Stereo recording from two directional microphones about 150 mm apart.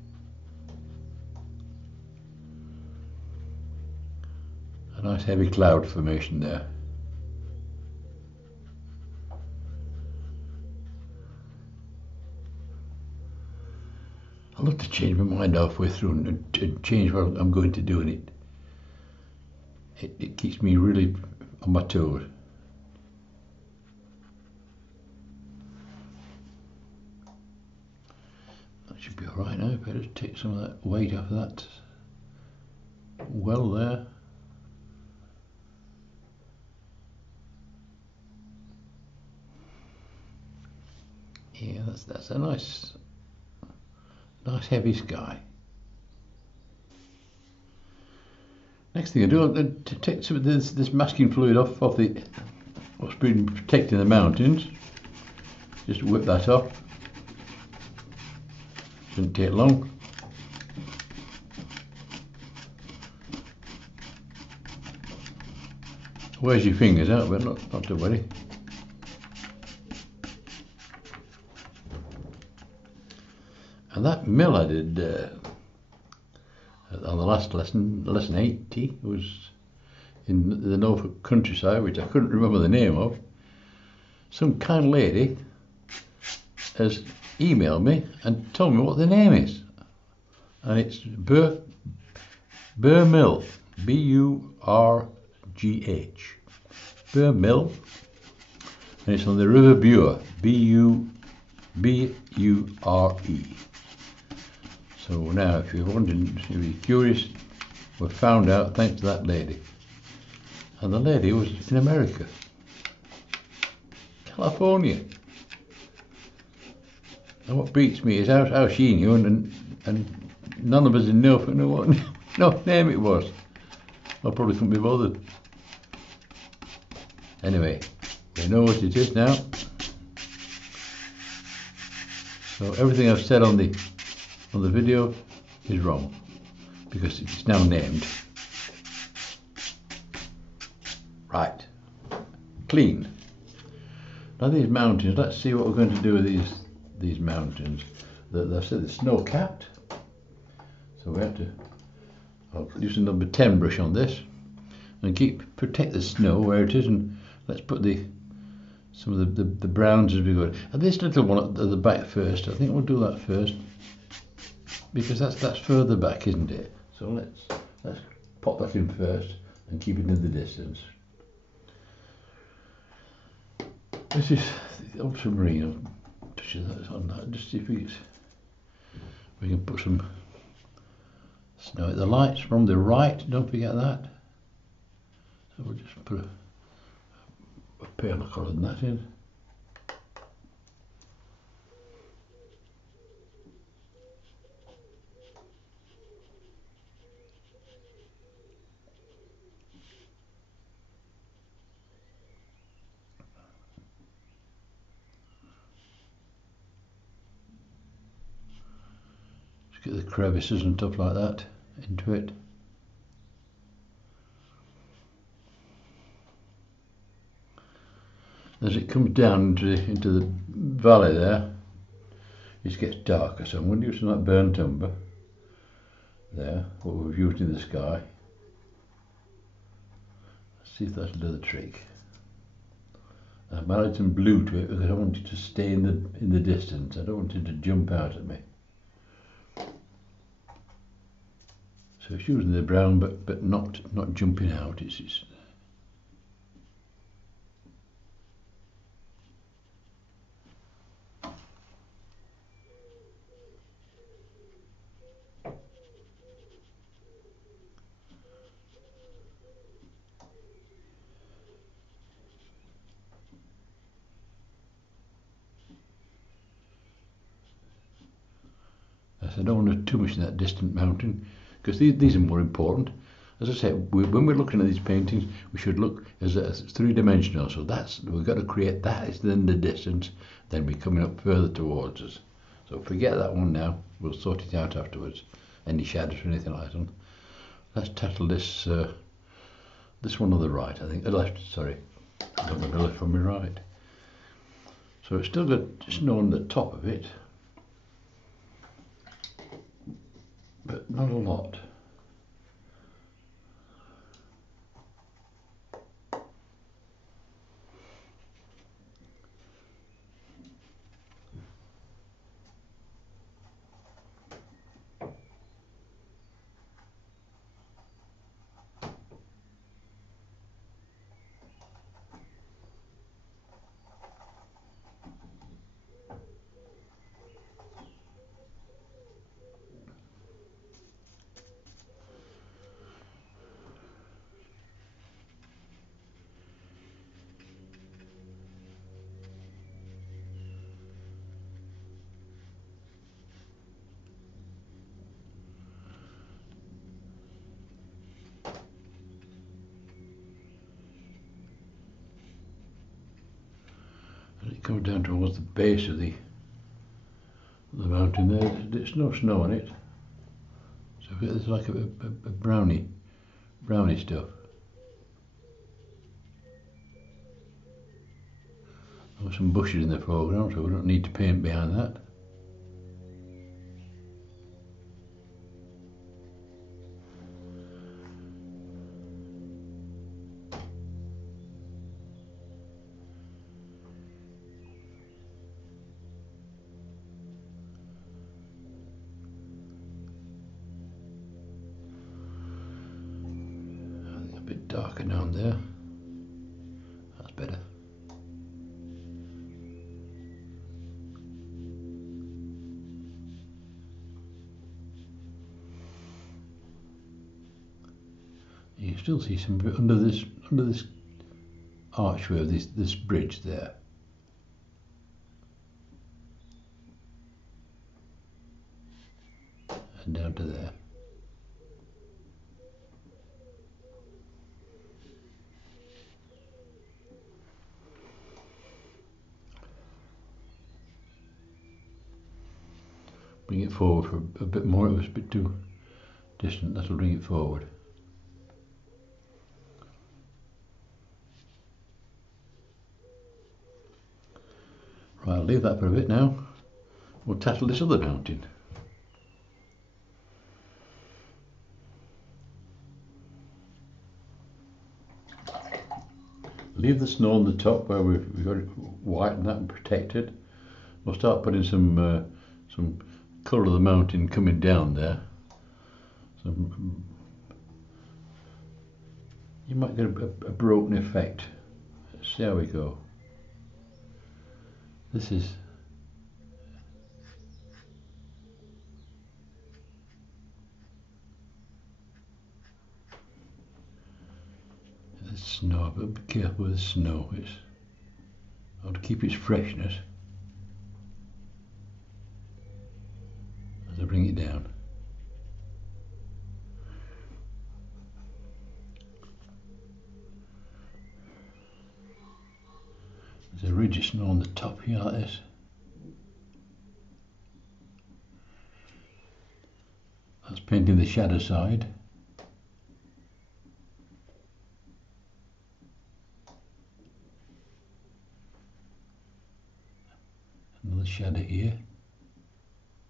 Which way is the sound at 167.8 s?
20° left (ahead or behind).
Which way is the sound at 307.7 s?
Centre (ahead or behind).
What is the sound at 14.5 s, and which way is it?
Speech, 10° left (ahead or behind).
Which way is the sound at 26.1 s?
5° right (ahead or behind).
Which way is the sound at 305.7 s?
20° left (ahead or behind).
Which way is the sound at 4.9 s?
5° right (ahead or behind).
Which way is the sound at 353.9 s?
5° right (ahead or behind).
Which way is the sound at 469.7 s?
10° left (ahead or behind).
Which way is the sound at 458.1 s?
20° left (ahead or behind).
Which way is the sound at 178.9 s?
5° left (ahead or behind).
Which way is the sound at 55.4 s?
5° left (ahead or behind).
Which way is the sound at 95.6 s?
Centre (ahead or behind).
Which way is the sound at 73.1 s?
Centre (ahead or behind).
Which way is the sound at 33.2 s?
Centre (ahead or behind).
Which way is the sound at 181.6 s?
Centre (ahead or behind).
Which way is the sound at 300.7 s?
10° left (ahead or behind).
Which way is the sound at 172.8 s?
15° left (ahead or behind).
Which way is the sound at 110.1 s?
Centre (ahead or behind).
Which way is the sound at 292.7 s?
10° left (ahead or behind).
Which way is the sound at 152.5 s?
5° left (ahead or behind).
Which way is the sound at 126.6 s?
5° right (ahead or behind).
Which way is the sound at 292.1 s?
20° left (ahead or behind).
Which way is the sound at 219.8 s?
5° left (ahead or behind).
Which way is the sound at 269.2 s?
5° right (ahead or behind).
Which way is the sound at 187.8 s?
10° left (ahead or behind).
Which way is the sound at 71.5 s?
Centre (ahead or behind).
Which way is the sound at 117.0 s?
Centre (ahead or behind).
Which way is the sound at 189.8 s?
15° left (ahead or behind).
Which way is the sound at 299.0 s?
20° left (ahead or behind).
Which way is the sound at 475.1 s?
5° left (ahead or behind).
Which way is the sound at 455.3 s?
20° left (ahead or behind).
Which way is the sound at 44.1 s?
Centre (ahead or behind).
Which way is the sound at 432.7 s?
Centre (ahead or behind).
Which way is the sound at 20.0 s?
5° right (ahead or behind).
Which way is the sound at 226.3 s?
10° left (ahead or behind).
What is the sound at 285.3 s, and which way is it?
Speech, centre (ahead or behind).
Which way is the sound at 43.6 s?
Centre (ahead or behind).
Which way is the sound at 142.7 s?
Centre (ahead or behind).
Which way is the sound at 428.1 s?
5° left (ahead or behind).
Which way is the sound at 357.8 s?
10° left (ahead or behind).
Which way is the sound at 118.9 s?
Centre (ahead or behind).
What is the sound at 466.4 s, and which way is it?
Speech, 5° left (ahead or behind).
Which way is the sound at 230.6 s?
10° left (ahead or behind).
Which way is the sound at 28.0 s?
5° left (ahead or behind).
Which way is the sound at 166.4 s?
5° left (ahead or behind).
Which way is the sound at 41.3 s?
Centre (ahead or behind).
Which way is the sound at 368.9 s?
5° right (ahead or behind).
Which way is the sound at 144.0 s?
5° left (ahead or behind).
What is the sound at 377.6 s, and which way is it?
Music, 5° left (ahead or behind).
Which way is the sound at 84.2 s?
Centre (ahead or behind).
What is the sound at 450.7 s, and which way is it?
Vehicle, 10° left (ahead or behind).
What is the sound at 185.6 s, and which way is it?
Speech, centre (ahead or behind).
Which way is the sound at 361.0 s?
Centre (ahead or behind).